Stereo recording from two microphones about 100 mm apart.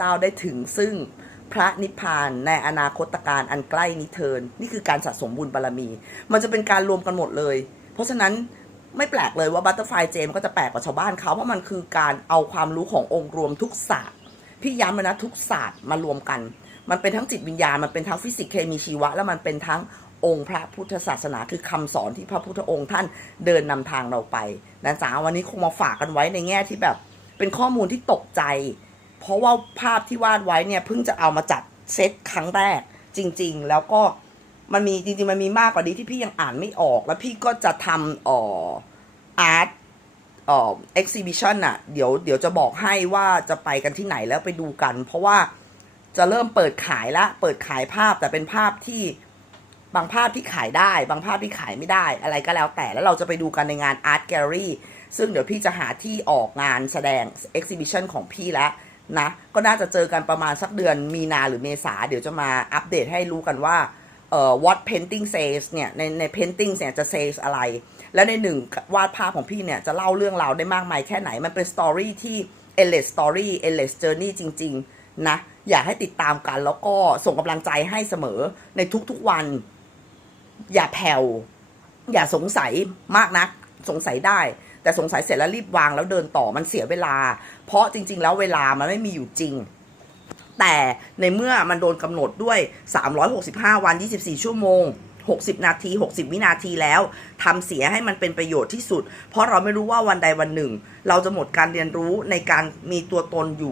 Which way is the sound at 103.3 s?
20° left (ahead or behind).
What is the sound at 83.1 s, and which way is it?
Speech, 20° left (ahead or behind).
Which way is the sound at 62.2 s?
15° left (ahead or behind).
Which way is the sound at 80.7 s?
15° left (ahead or behind).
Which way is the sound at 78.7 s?
15° left (ahead or behind).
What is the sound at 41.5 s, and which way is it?
Speech, 15° left (ahead or behind).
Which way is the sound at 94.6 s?
25° left (ahead or behind).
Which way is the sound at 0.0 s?
20° left (ahead or behind).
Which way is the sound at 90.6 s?
5° left (ahead or behind).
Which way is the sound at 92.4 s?
10° left (ahead or behind).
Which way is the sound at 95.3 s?
15° left (ahead or behind).